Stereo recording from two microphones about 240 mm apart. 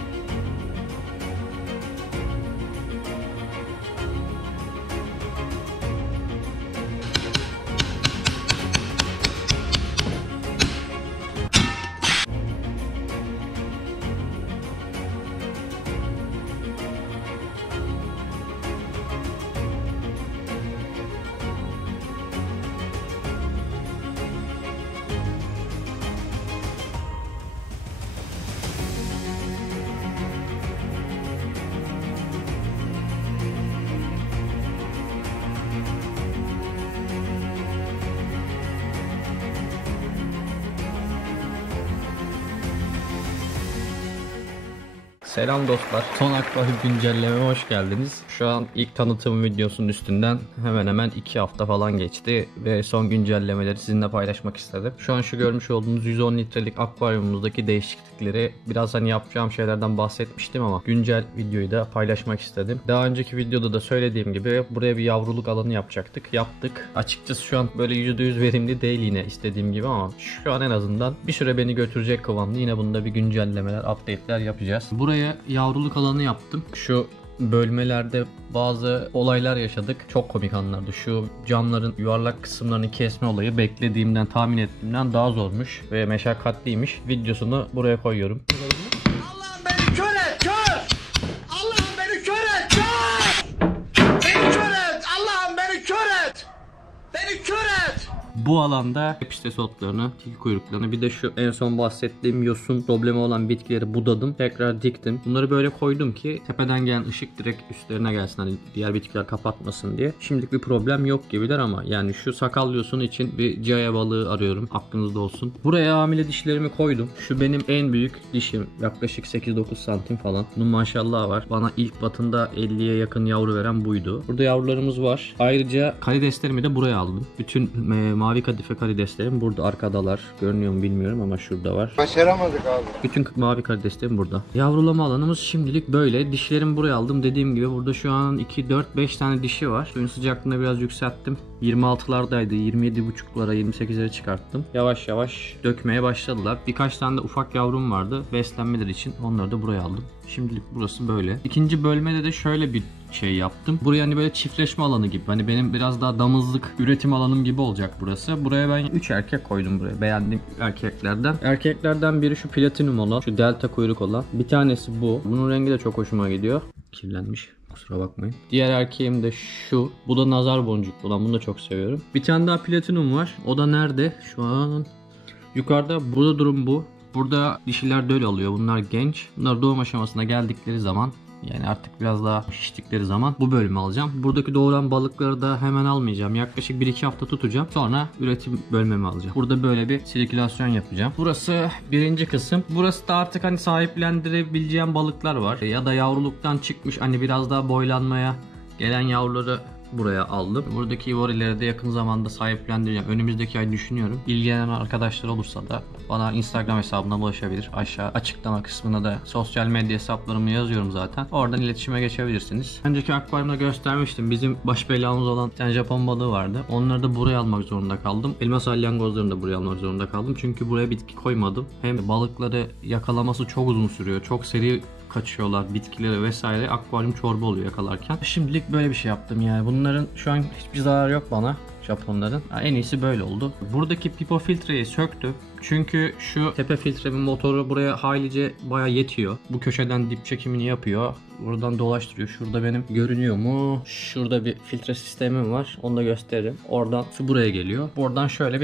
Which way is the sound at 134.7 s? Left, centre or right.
Centre.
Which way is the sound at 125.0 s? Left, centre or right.
Right.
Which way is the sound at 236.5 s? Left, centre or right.
Right.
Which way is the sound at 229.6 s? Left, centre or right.
Centre.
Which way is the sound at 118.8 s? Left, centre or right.
Right.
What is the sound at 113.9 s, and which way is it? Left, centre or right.
Speech, centre.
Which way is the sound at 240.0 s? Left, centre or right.
Centre.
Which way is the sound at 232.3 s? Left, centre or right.
Centre.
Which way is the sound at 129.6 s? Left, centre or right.
Centre.